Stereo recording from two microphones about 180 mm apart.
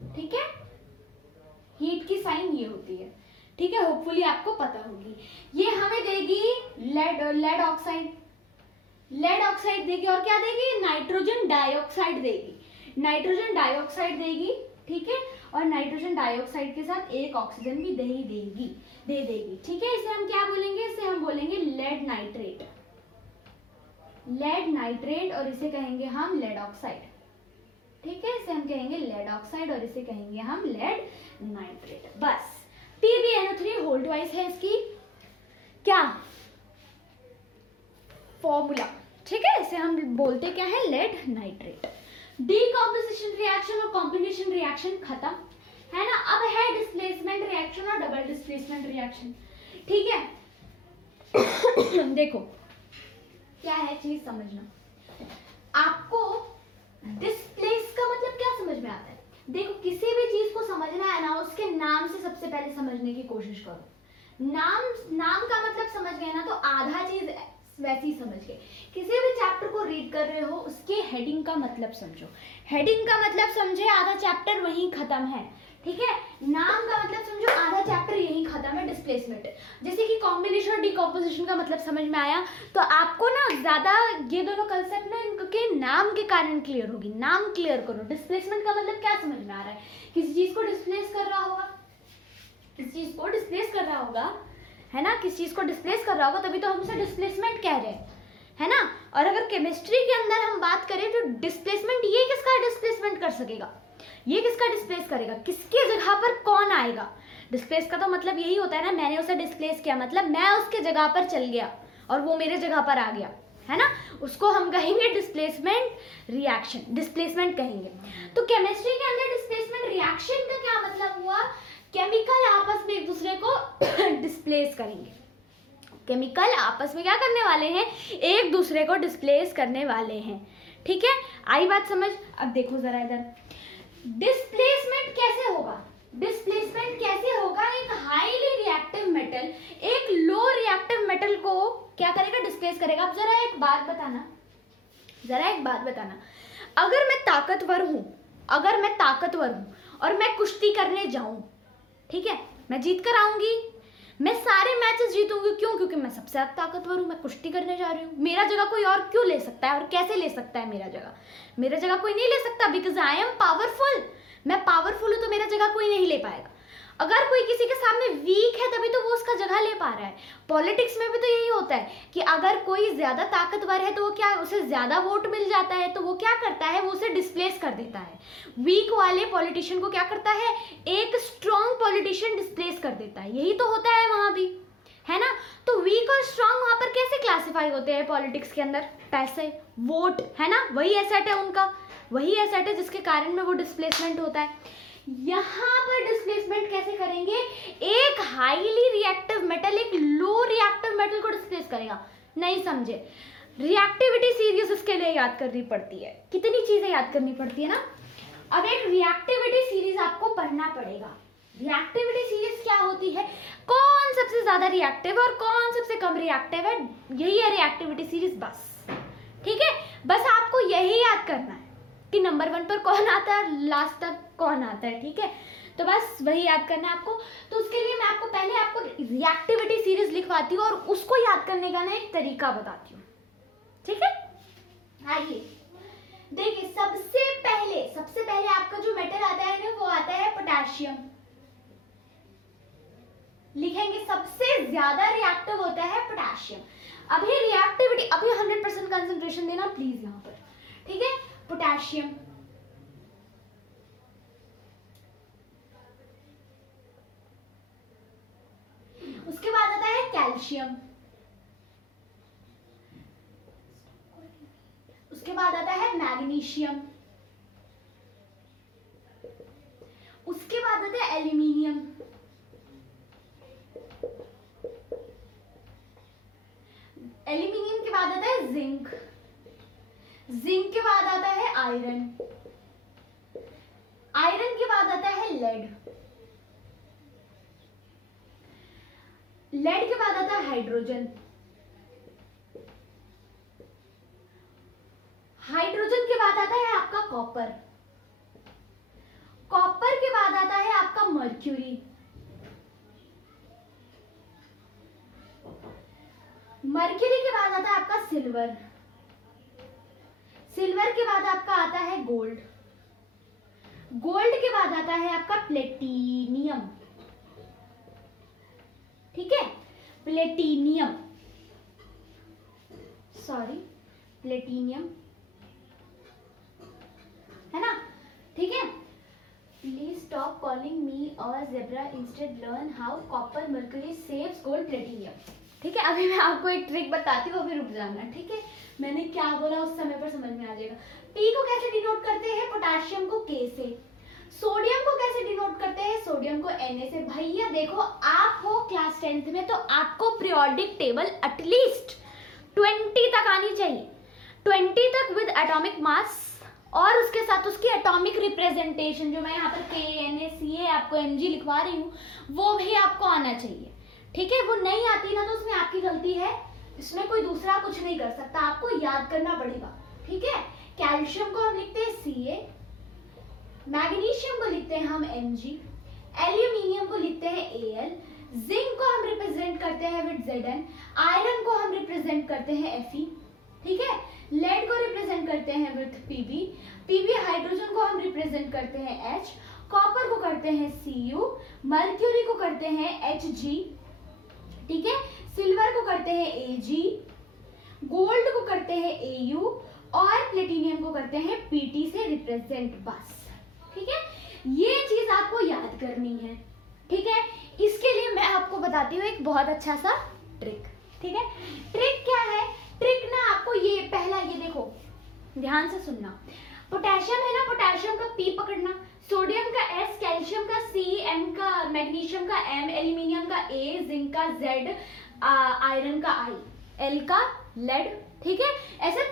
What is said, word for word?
ठीक है, हीट की साइन ये होती है, ठीक है, होपफुली आपको पता होगी। ये हमें देगी lead lead oxide, lead oxide देगी और क्या देगी, नाइट्रोजन डाइऑक्साइड देगी, नाइट्रोजन डाइऑक्साइड देगी, ठीक है, और नाइट्रोजन डाइऑक्साइड के साथ एक ऑक्सीजन भी दे ही देगी दे देगी ठीक है। इसे हम क्या बोलेंगे, इसे हम बोलेंगे लेड नाइट्रेट, लेड नाइट्रेट, और इसे कहेंगे हम लेड ऑक्साइड, ठीक है, इसे हम कहेंगे लेड ऑक्साइड और इसे कहेंगे हम लेड नाइट्रेट। बस T B N O three whole twice है इसकी क्या फॉर्मूला, ठीक है, इसे हम बोलते क्या है, लेड नाइट्रेट। डीकॉम्पोजिशन रिएक्शन और कॉम्बिनेशन रिएक्शन खत्म है ना। अब है डिस्प्लेसमेंट रिएक्शन और डबल डिस्प्लेसमेंट रिएक्शन, ठीक है। देखो क्या है चीज समझना, आपको डिस्प्लेस का मतलब क्या समझ में आता है। देखो किसी भी चीज को समझना है ना, उसके नाम से सबसे पहले समझने की कोशिश करो। नाम नाम का मतलब समझ गए ना तो आधा चीज वैसे ही समझ गए। किसी भी चैप्टर को रीड कर रहे हो उसके हेडिंग का मतलब समझो, हेडिंग का मतलब समझे आधा चैप्टर वहीं खत्म है, ठीक है। नाम का मतलब समझो आधा चैप्टर यहीं खत्म है, डिस्प्लेसमेंट। जैसे कि कॉम्बिनेशन और डिकॉम्पोजिशन का मतलब समझ में आया तो आपको ना ज्यादा ये दोनों कंसेप्ट ना इनके नाम के कारण क्लियर होगी। नाम क्लियर करो। डिस्प्लेसमेंट का मतलब क्या समझ में आ रहा है, किसी चीज को डिस्प्लेस कर रहा होगा, किसी चीज को डिस्प्लेस कर रहा होगा है ना, किसी चीज को डिस्प्लेस कर रहा होगा तभी तो हम इसे डिस्प्लेसमेंट कह रहे हैं, है ना। और अगर केमिस्ट्री के अंदर हम बात करें तो डिस्प्लेसमेंट, ये किसका डिस्प्लेसमेंट कर सकेगा, ये किसका डिस्प्लेस करेगा, किसके जगह पर कौन आएगा। डिस्प्लेस का तो मतलब यही होता है ना, मैंने उसे डिस्प्लेस किया मतलब मैं उसके जगह पर चल गया और वो मेरे जगह पर आ गया, है ना, उसको हम कहेंगे डिस्प्लेसमेंट रिएक्शन, डिस्प्लेसमेंट कहेंगे। तो केमिस्ट्री के अंदर डिस्प्लेसमेंट रिएक्शन का क्या मतलब हुआ, केमिकल आपस में एक दूसरे को डिस्प्लेस करेंगे। केमिकल आपस में क्या करने वाले हैं, एक दूसरे को डिस्प्लेस करने वाले हैं, ठीक है। आई बात समझ। अब देखो जरा इधर, डिस्प्लेसमेंट कैसे होगा, डिस्प्लेसमेंट कैसे होगा, एक हाईली रिएक्टिव मेटल एक लो रिएक्टिव मेटल को क्या करेगा, डिस्प्लेस करेगा। अब जरा एक बात बताना, जरा एक बात बताना, अगर मैं ताकतवर हूं, अगर मैं ताकतवर हूं और मैं कुश्ती करने जाऊं, ठीक है, मैं जीत कर आऊंगी, मैं सारे मैचेस जीतूंगी, क्यों, क्योंकि मैं सबसे ज्यादा ताकतवर हूं, मैं कुश्ती करने जा रही हूँ। मेरा जगह कोई और क्यों ले सकता है और कैसे ले सकता है मेरा जगह, मेरा जगह कोई नहीं ले सकता, बिकॉज आई एम पावरफुल, मैं पावरफुल हूं तो मेरा जगह कोई नहीं ले पाएगा। अगर कोई किसी के सामने वीक है तभी तो वो उसका जगह ले पा रहा है। पॉलिटिक्स में भी तो यही होता है कि अगर कोई ज्यादा ताकतवर है तो वो क्या, उसे ज्यादा वोट मिल जाता है तो वो क्या करता है, वो उसे डिस्प्लेस कर देता है। वीक वाले पॉलिटिशियन को क्या करता है, एक स्ट्रॉन्ग पॉलिटिशियन डिस्प्लेस कर देता है। यही तो होता है वहां भी, है ना। तो वीक और स्ट्रॉन्ग वहां पर कैसे क्लासिफाई होते हैं पॉलिटिक्स के अंदर, पैसे, वोट, है ना, वही एसेट है उनका, वही एसेट है जिसके कारण में वो डिस्प्लेसमेंट होता है। यहाँ पर डिस्प्लेसमेंट कैसे करेंगे, एक हाईली रिएक्टिव मेटल एक लो रिएक्टिव मेटल को डिस्प्लेस करेगा। नहीं समझे, रिएक्टिविटी सीरीज इसके लिए याद करनी पड़ती है, कितनी चीजें याद करनी पड़ती है ना। अब एक रिएक्टिविटी सीरीज आपको पढ़ना पड़ेगा। रिएक्टिविटी सीरीज क्या होती है, कौन सबसे ज्यादा रिएक्टिव और कौन सबसे कम रिएक्टिव है, यही है रिएक्टिविटी सीरीज, बस, ठीक है। बस आपको यही याद करना है कि नंबर वन पर कौन आता है और लास्ट तक कौन आता है, ठीक है। तो बस वही याद करना है आपको। तो उसके लिए मैं आपको पहले आपको रिएक्टिविटी सीरीज लिखवाती हूँ और उसको याद करने का ना एक तरीका बताती हूँ। ठीक है। आइए देखिए, सबसे पहले सबसे पहले आपका जो मेटल आता है ना वो आता है पोटेशियम। लिखेंगे सबसे ज्यादा रिएक्टिव होता है पोटेशियम। अभी रिएक्टिविटी, अभी हंड्रेड परसेंट कंसंट्रेशन देना प्लीज यहाँ पर, ठीक है। पोटेशियम, उसके बाद आता है कैल्शियम, उसके बाद आता है मैग्नीशियम, उसके बाद आता है एल्यूमिनियम, एल्यूमिनियम के बाद आता है जिंक, जिंक के बाद आता है आयरन, आयरन के बाद आता है लेड, लेड के बाद आता है हाइड्रोजन, हाइड्रोजन के बाद आता है आपका कॉपर, कॉपर के बाद आता है आपका मर्क्यूरी, मर्क्यूरी के बाद आता है आपका सिल्वर, सिल्वर के बाद आपका आता है गोल्ड, गोल्ड के बाद आता है आपका प्लेटिनियम, ठीक है। प्लेटिनियम, सॉरी प्लेटिनियम है ना, ठीक है। प्लीज स्टॉप कॉलिंग मी और zebra, instead learn how copper mercury saves gold platinum, ठीक है। अभी मैं आपको एक ट्रिक बताती हूँ, अभी रुक जाना, ठीक है। मैंने क्या बोला उस समय पर समझ में आ जाएगा। पी को कैसे डिनोट करते हैं? पोटेशियम को के से। सोडियम को कैसे डिनोट करते हैं? सोडियम को Na से। भैया देखो, आप हो क्लास टेंथ में तो आपको पीरियोडिक टेबल एटलीस्ट ट्वेंटी तक आनी चाहिए, ट्वेंटी तक विद एटॉमिक मास और उसके साथ उसकी एटॉमिक रिप्रेजेंटेशन, जो मैं यहाँ पर के एन ए सी ए आपको एम जी लिखवा रही हूँ, वो भी आपको आना चाहिए, ठीक है। वो नहीं आती ना तो उसमें आपकी गलती है, इसमें कोई दूसरा कुछ नहीं कर सकता, आपको याद करना पड़ेगा, ठीक है। कैल्शियम को हम लिखते हैं सी ए, मैग्नीशियम को लिखते हैं हम एम जी, एल्यूमिनियम को लिखते हैं ए एल, जिंक को हम रिप्रेजेंट करते हैं विद जेड एन, आयरन को हम रिप्रेजेंट करते हैं एफ ई, ठीक है। लेड को रिप्रेजेंट करते हैं विद पीबी, पीबी हाइड्रोजन को हम रिप्रेजेंट करते हैं एच, कॉपर को करते हैं सी यू, मर्क्यूरी को करते हैं एच जी, ठीक है। सिल्वर को करते हैं ए जी, गोल्ड को करते हैं ए यू और प्लेटिनियम को करते हैं पी टी से रिप्रेजेंट, बस, ठीक है। ये चीज आपको याद करनी है, ठीक है। इसके लिए मैं आपको बताती हूँ एक बहुत अच्छा सा ट्रिक, ठीक है। ट्रिक क्या है? ट्रिक ना आपको ये पहला, ये देखो ध्यान से सुनना, पोटेशियम है ना, पोटेशियम का पी पकड़ना, सोडियम का एस, कैल्शियम का सी, एम का, मैग्नीशियम का एम, एल्यूमिनियम का ए, जिंक का जेड, आयरन का आई, एल का लेड, ठीक है। ऐसे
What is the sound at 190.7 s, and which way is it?
A child's voice, 5° left (ahead or behind).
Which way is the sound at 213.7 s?
Centre (ahead or behind).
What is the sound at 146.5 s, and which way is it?
A woman's voice, centre (ahead or behind).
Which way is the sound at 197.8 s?
Centre (ahead or behind).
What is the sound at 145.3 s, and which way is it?
A woman's voice, 10° right (ahead or behind).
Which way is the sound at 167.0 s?
5° right (ahead or behind).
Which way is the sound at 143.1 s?
25° left (ahead or behind).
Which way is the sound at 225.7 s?
30° left (ahead or behind).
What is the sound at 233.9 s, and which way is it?
A woman's voice, 10° right (ahead or behind).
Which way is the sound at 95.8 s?
10° left (ahead or behind).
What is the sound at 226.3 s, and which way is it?
A woman's voice, 45° left (ahead or behind).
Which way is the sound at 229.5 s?
5° left (ahead or behind).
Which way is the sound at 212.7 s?
25° right (ahead or behind).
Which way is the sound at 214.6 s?
Centre (ahead or behind).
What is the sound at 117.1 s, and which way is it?
A woman's voice, 10° left (ahead or behind).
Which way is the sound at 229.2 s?
15° left (ahead or behind).